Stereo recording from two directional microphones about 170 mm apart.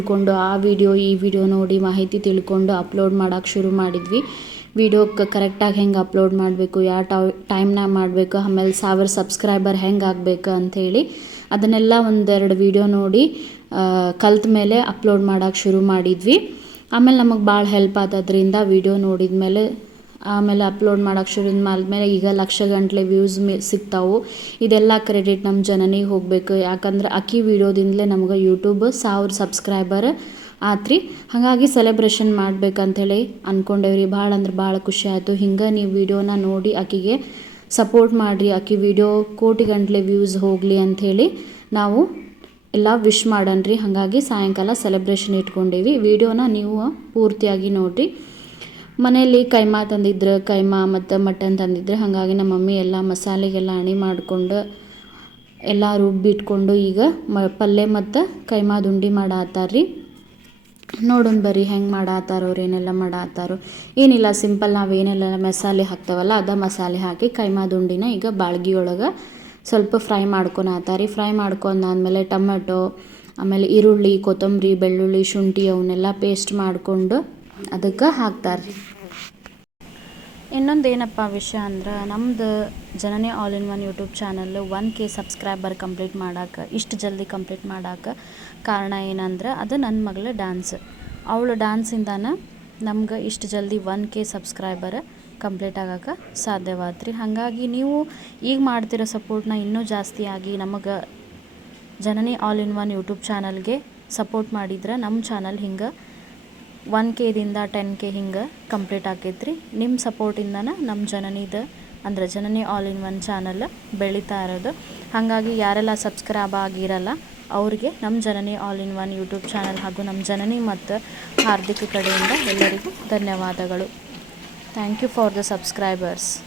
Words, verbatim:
ತಿಳ್ಕೊಂಡು ಆ ವಿಡಿಯೋ ಈ ವಿಡಿಯೋ ನೋಡಿ ಮಾಹಿತಿ ತಿಳ್ಕೊಂಡು ಅಪ್ಲೋಡ್ ಮಾಡೋಕ್ಕೆ ಶುರು ಮಾಡಿದ್ವಿ. ವಿಡಿಯೋ ಕರೆಕ್ಟಾಗಿ ಹೆಂಗೆ ಅಪ್ಲೋಡ್ ಮಾಡಬೇಕು, ಯಾವ ಟೈ ಟೈಮ್ನಾಗ ಮಾಡಬೇಕು, ಆಮೇಲೆ ಸಾವಿರ ಸಬ್ಸ್ಕ್ರೈಬರ್ ಹೆಂಗೆ ಆಗಬೇಕು ಅಂಥೇಳಿ ಅದನ್ನೆಲ್ಲ ಒಂದೆರಡು ವಿಡಿಯೋ ನೋಡಿ ಕಲ್ತ ಮೇಲೆ ಅಪ್ಲೋಡ್ ಮಾಡೋಕ್ಕೆ ಶುರು ಮಾಡಿದ್ವಿ. ಆಮೇಲೆ ನಮಗೆ ಭಾಳ ಹೆಲ್ಪ್ ಆದದ್ರಿಂದ ವಿಡಿಯೋ ನೋಡಿದ ಮೇಲೆ ಆಮೇಲೆ ಅಪ್ಲೋಡ್ ಮಾಡೋಕ್ಕೆ ಶುರು ಮಾಡಿದ್ಮೇಲೆ ಈಗ ಲಕ್ಷ ಗಂಟಲೆ ವ್ಯೂಸ್ ಮೇ ಸಿಗ್ತಾವೆ. ಇದೆಲ್ಲ ಕ್ರೆಡಿಟ್ ನಮ್ಮ ಜನನಿಗೆ ಹೋಗಬೇಕು. ಯಾಕಂದ್ರೆ ಅಕ್ಕಿ ವಿಡಿಯೋದಿಂದಲೇ ನಮ್ಗೆ ಯೂಟ್ಯೂಬ್ ಸಾವಿರ ಸಬ್ಸ್ಕ್ರೈಬರ್ ಆತ್ರಿ. ಹಾಗಾಗಿ ಸೆಲೆಬ್ರೇಷನ್ ಮಾಡ್ಬೇಕಂತೇಳಿ ಅಂದ್ಕೊಂಡೇವ್ರಿ. ಭಾಳ ಅಂದ್ರೆ ಭಾಳ ಖುಷಿ ಆಯಿತು. ಹಿಂಗೆ ನೀವು ವಿಡಿಯೋನ ನೋಡಿ ಆಕಿಗೆ ಸಪೋರ್ಟ್ ಮಾಡಿರಿ. ಆಕಿ ವಿಡಿಯೋ ಕೋಟಿ ಗಂಟಲೆ ವ್ಯೂಸ್ ಹೋಗಲಿ ಅಂಥೇಳಿ ನಾವು ಎಲ್ಲ ವಿಶ್ ಮಾಡನ್ರಿ. ಹಾಗಾಗಿ ಸಾಯಂಕಾಲ ಸೆಲೆಬ್ರೇಷನ್ ಇಟ್ಕೊಂಡೇವಿ. ವಿಡಿಯೋನ ನೀವು ಪೂರ್ತಿಯಾಗಿ ನೋಡಿರಿ. ಮನೆಯಲ್ಲಿ ಕೈಮಾ ತಂದಿದ್ರು, ಕೈಮಾ ಮತ್ತು ಮಟನ್ ತಂದಿದ್ರು. ಹಾಗಾಗಿ ನಮ್ಮ ಮಮ್ಮಿ ಎಲ್ಲ ಮಸಾಲೆಗೆಲ್ಲ ಅಣಿ ಮಾಡಿಕೊಂಡು ಎಲ್ಲ ರುಬ್ಬಿಟ್ಕೊಂಡು ಈಗ ಮ ಪಲ್ಯ ಮತ್ತು ಕೈಮಾ ದುಂಡಿ ಮಾಡಾತ್ತಾರ್ರಿ. ನೋಡೋಣ ಬರ್ರಿ ಹೆಂಗೆ ಮಾಡಾತ್ತಾರೋ ಅವ್ರು ಏನೆಲ್ಲ ಮಾಡಾತ್ತಾರೋ. ಏನಿಲ್ಲ, ಸಿಂಪಲ್ ನಾವು ಏನೆಲ್ಲ ಮಸಾಲೆ ಹಾಕ್ತೇವಲ್ಲ ಅದ ಮಸಾಲೆ ಹಾಕಿ ಕೈಮಾ ದುಂಡಿನ ಈಗ ಬಾಳ್ಗಿ ಒಳಗೆ ಸ್ವಲ್ಪ ಫ್ರೈ ಮಾಡ್ಕೊಳತ್ತಾರಿ. ಫ್ರೈ ಮಾಡ್ಕೊಂಡಾದ್ಮೇಲೆ ಟೊಮೆಟೊ, ಆಮೇಲೆ ಈರುಳ್ಳಿ, ಕೊತ್ತಂಬರಿ, ಬೆಳ್ಳುಳ್ಳಿ, ಶುಂಠಿ ಅವನ್ನೆಲ್ಲ ಪೇಸ್ಟ್ ಮಾಡಿಕೊಂಡು ಅದಕ್ಕೆ ಹಾಕ್ತಾರೆ. ಇನ್ನೊಂದು ಏನಪ್ಪ ವಿಷಯ ಅಂದ್ರೆ ನಮ್ಮದು ಜನನಿ all in one YouTube channel one K subscriber complete ಮಾಡೋಕೆ ಇಷ್ಟು ಜಲ್ದಿ ಕಂಪ್ಲೀಟ್ ಮಾಡೋಕೆ ಕಾರಣ ಏನಂದ್ರೆ ಅದು ನನ್ನ ಮಗಳ ಡ್ಯಾನ್ಸ್. ಅವಳು ಡ್ಯಾನ್ಸಿಂದಾನ ನಮ್ಗೆ ಇಷ್ಟು ಜಲ್ದಿ ಒನ್ ಕೆ ಸಬ್ಸ್ಕ್ರೈಬರ್ ಕಂಪ್ಲೀಟ್ ಆಗೋಕೆ ಸಾಧ್ಯವಾತ್ರಿ. ಹಾಗಾಗಿ ನೀವು ಈಗ ಮಾಡ್ತಿರೋ ಸಪೋರ್ಟ್ನ ಇನ್ನೂ ಜಾಸ್ತಿ ಆಗಿ ನಮಗೆ ಜನನಿ ಆಲ್ ಇನ್ ಒನ್ ಯೂಟ್ಯೂಬ್ ಚಾನಲ್ಗೆ ಸಪೋರ್ಟ್ ಮಾಡಿದ್ರೆ ನಮ್ಮ ಚಾನಲ್ ಹಿಂಗೆ ಒನ್ ಕೆದಿಂದ ಟೆನ್ ಕೆ ಹಿಂಗೆ ಕಂಪ್ಲೀಟ್ ಆಕೈತ್ರಿ. ನಿಮ್ಮ ಸಪೋರ್ಟಿಂದನ ನಮ್ಮ ಜನನಿದು ಅಂದರೆ ಜನನಿ ಆಲ್ ಇನ್ ಒನ್ ಚಾನಲ್ ಬೆಳೀತಾ ಇರೋದು. ಹಾಗಾಗಿ ಯಾರೆಲ್ಲ ಸಬ್ಸ್ಕ್ರೈಬ್ ಆಗಿರಲ್ಲ ಅವ್ರಿಗೆ ನಮ್ಮ ಜನನಿ all in one YouTube channel ಹಾಗೂ ನಮ್ಮ ಜನನಿ ಮತ್ತು ಹಾರ್ದಿಕ್ ಕಡೆಯಿಂದ ಎಲ್ಲರಿಗೂ ಧನ್ಯವಾದಗಳು. Thank you for the subscribers.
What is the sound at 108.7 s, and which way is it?
A woman's voice, 15° right (ahead or behind).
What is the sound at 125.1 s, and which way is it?
A woman's voice, 15° right (ahead or behind).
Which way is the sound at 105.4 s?
15° right (ahead or behind).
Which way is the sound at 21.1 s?
20° right (ahead or behind).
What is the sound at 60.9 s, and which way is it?
A woman's voice, 25° right (ahead or behind).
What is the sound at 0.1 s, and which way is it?
Speech, 20° right (ahead or behind).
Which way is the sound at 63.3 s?
15° right (ahead or behind).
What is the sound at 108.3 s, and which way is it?
A woman's voice, 5° left (ahead or behind).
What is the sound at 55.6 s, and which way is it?
A woman's voice, 25° right (ahead or behind).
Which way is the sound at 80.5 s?
20° right (ahead or behind).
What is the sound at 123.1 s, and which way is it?
A woman's voice, 15° right (ahead or behind).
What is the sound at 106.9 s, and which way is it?
A woman's voice, 20° right (ahead or behind).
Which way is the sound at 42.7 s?
20° right (ahead or behind).